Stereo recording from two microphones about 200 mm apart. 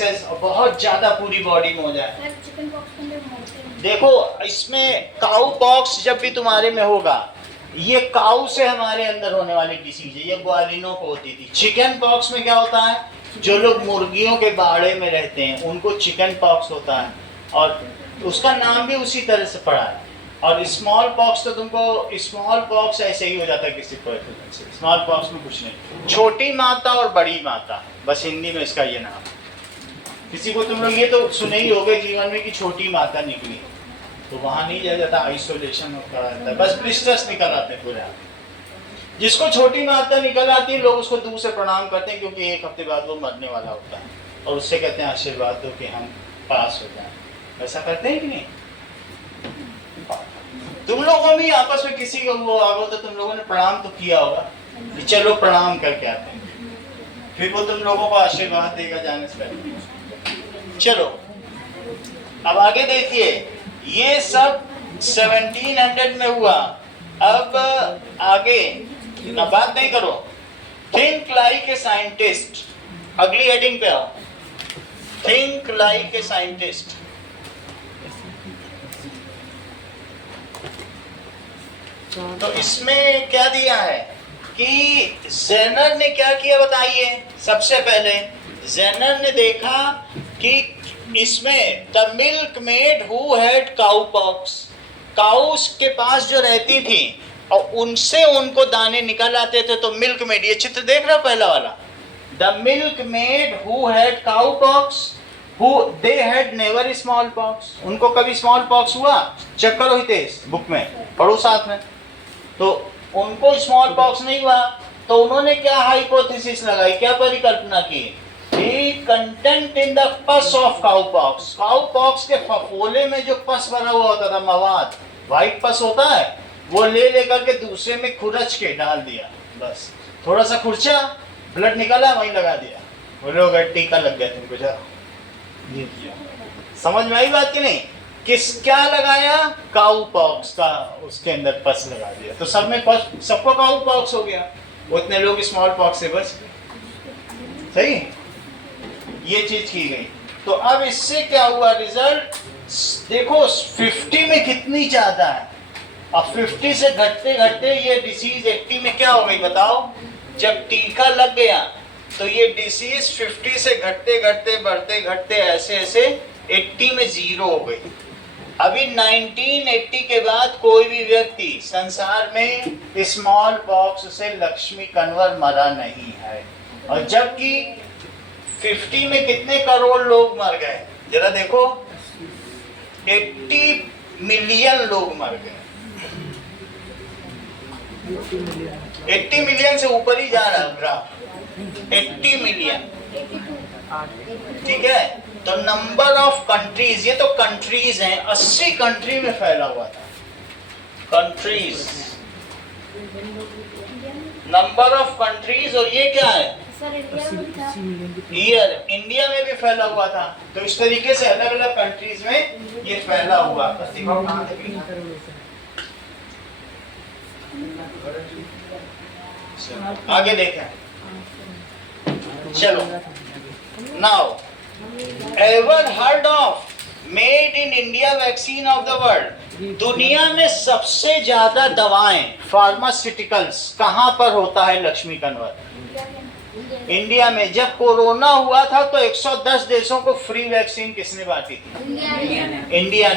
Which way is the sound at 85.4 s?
35° left (ahead or behind).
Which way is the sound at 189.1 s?
10° left (ahead or behind).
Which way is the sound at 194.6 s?
15° left (ahead or behind).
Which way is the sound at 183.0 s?
10° left (ahead or behind).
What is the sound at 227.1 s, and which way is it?
A woman's voice, 35° left (ahead or behind).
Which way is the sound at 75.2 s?
15° left (ahead or behind).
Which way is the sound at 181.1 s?
10° left (ahead or behind).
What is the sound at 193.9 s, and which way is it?
Speech, 10° right (ahead or behind).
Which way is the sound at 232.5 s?
5° left (ahead or behind).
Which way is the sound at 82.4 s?
15° left (ahead or behind).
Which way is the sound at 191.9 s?
10° left (ahead or behind).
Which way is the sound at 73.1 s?
35° left (ahead or behind).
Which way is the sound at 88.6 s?
40° left (ahead or behind).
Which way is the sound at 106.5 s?
5° left (ahead or behind).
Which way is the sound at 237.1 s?
15° left (ahead or behind).